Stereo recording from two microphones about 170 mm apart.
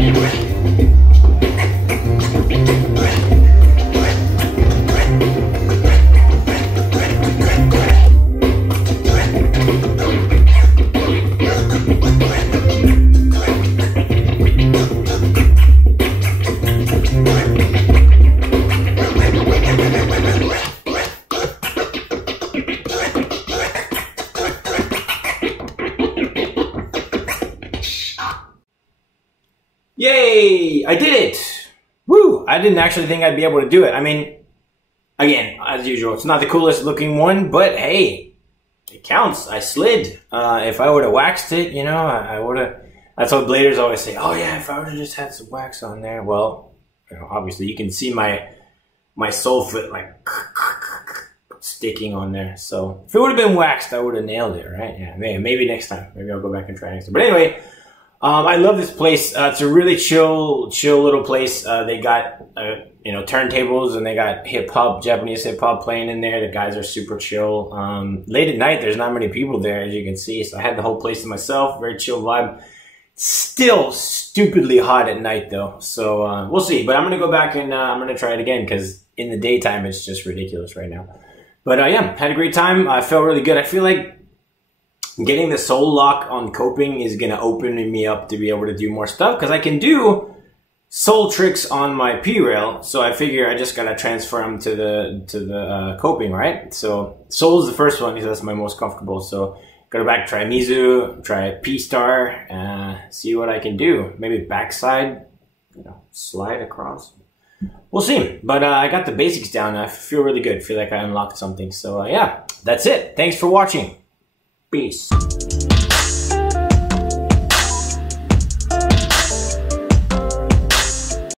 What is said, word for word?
Yay! I did it! Woo! I didn't actually think I'd be able to do it. I mean, again, as usual, it's not the coolest looking one, but hey, it counts. I slid. Uh, if I would have waxed it, you know, I, I would have... That's what bladers always say. Oh yeah, if I would have just had some wax on there. Well, you know, obviously you can see my my sole foot like sticking on there. So if it would have been waxed, I would have nailed it, right? Yeah, maybe, maybe next time. Maybe I'll go back and try next time. But anyway... Um, I love this place. Uh, it's a really chill, chill little place. Uh, they got, uh, you know, turntables and they got hip hop, Japanese hip hop playing in there. The guys are super chill. Um, late at night, there's not many people there, as you can see. So I had the whole place to myself. Very chill vibe. Still stupidly hot at night though. So, uh, we'll see. But I'm going to go back and, uh, I'm going to try it again because in the daytime, it's just ridiculous right now. But, uh, yeah, had a great time. I felt really good. I feel like getting the sole lock on coping is going to open me up to be able to do more stuff because I can do sole tricks on my P-rail. So I figure I just got to transfer them to the to the uh, coping, right? So sole is the first one because that's my most comfortable. So go back, try Mizu, try P-Star, uh, see what I can do. Maybe backside, you know, slide across. We'll see. But uh, I got the basics down. I feel really good. I feel like I unlocked something. So uh, yeah, that's it. Thanks for watching. Peace.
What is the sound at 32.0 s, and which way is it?
A man's voice, 15° left (ahead or behind).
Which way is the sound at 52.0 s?
15° left (ahead or behind).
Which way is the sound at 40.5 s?
20° left (ahead or behind).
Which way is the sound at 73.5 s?
15° left (ahead or behind).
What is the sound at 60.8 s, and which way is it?
Speech, 10° left (ahead or behind).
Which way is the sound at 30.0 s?
15° left (ahead or behind).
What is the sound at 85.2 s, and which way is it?
Speech, 15° left (ahead or behind).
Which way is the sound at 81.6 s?
20° left (ahead or behind).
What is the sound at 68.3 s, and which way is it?
Speech, 15° left (ahead or behind).